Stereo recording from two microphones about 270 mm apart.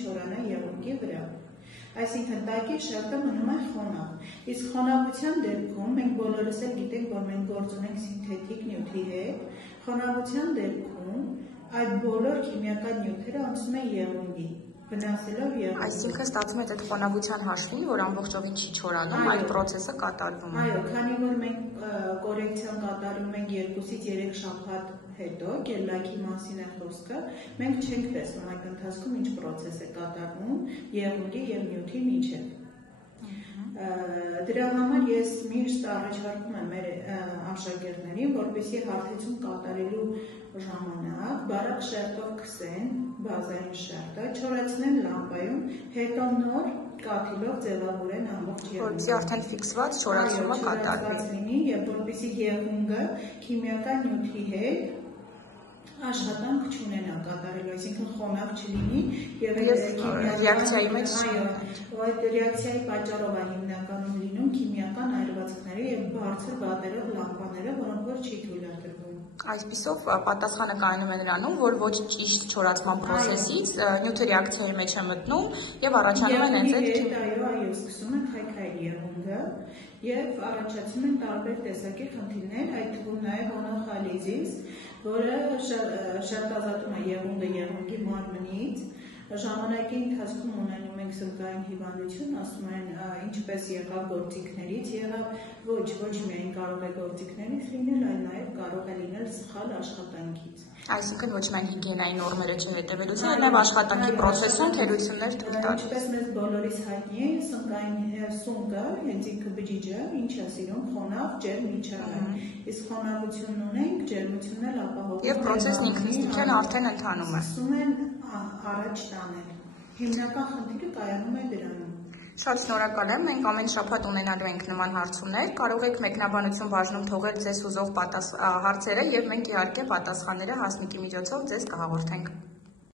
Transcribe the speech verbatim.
չորանա եղունգի վրա։ Այսինքն տակի շերտը մնում է խոնավ, իսկ խոնավության դեպքում մենք բոլորս էլ գիտենք, որ մենք գործ ունենք սինթետիկ նյութի հետ, խոնավության դեպքում այդ բոլոր քիմիական նյութերը անցնում են եղունգի, վնասելով եղունգը։ Այսինքն ստացվում է այդ խոնավության հաշվին, որ ամբողջովին չի չորանում, այլ պրոցեսը կատարվում է։ Այո, քանի որ մենք կորեկցիան կատարում ենք երկուսից երեք շաբաթ հետո, գելլակի մասին է խոսքը, մենք չենք տեսնում այդ ընթացքում ինչ պրոցես է կատարվում եղունգի եւ նյութի միջեւ։ Դրա համար ես միշտ առաջարկում եմ մեր աշակերտներին, որպեսզի հարթեցում կատարելու ժամանակ բարակ շերտով քսեն բազային շերտը, չորացնեն լամպայում, հետո նոր կաթիլով ձևավորեն ամբողջ եղունգը։ Որպեսզի արդեն ֆիքսված չորացումը կատարվի եւ որպեսզի եղունգը քիմիական նյութի հետ աշխատանք չունենա կատարելու, այսինքն խոնավ չլինի եւ ռեակցիայի մեջ այդ ռեակցիայի պատճառով է հիմնականում լինում քիմիական այրվածքները եւ բարձր վատերով լամպաները, որոնք որ չի թույլատրվում։ Այսպիսով պատասխանը կայանում է նրանում, որ ոչ ճիշտ չորացման process-ից նյութը ռեակցիայի մեջ է մտնում եւ առաջանում են հենց այդ այո, այո, սկսում են քայքայել եղունգը եւ առաջացնում են տարբեր տեսակի խնդիրներ, այդ թվում նաեւ մոնոխալիզիս, որը շերտազատում է եղունգը եղունգի մարմնից, ժամանակի ընթացքում ունենում ենք սրտային հիվանդություն, ասում են ինչպես եղավ գործիքներից, եղավ ոչ, ոչ միայն կարող է գործիքներից լինել, այլ նաև կարող է լինել սխալ աշխատանքից։ Այսինքն ոչ միայն հիգիենայի նորմերը չհետևելուց, այլ նաև աշխատանքի process-ում թերություններ թույլ տալիս։ Ինչպես մեզ բոլորիս հայտնի է, սնկային սունկը, հենց ինքը բջիջը, ինչ է սիրում, խոնավ, ջերմ միջավայր։ Իսկ խոնավությունն ունենք, ջերմությունն էլ ապահովում։ Եվ process-ն ինքնիստիկյան արդեն ընթանում է։ Ասում են առաջ տանել։ Հիմնական խնդիրը կայանում է դրանում։ Շատ շնորհակալ եմ, մենք ամեն շաբաթ ունենալու ենք նման հարցումներ, կարող եք մեկնաբանություն բաժնում թողել ձեզ ուզող հարցերը եւ մենք իհարկե պատասխանները Հասմիկի միջոցով ձեզ կհաղորդենք։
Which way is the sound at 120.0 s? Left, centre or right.
Centre.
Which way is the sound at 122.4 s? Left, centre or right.
Centre.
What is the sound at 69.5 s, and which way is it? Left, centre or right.
A woman's voice, centre.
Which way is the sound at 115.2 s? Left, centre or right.
Centre.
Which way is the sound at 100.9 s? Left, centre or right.
Centre.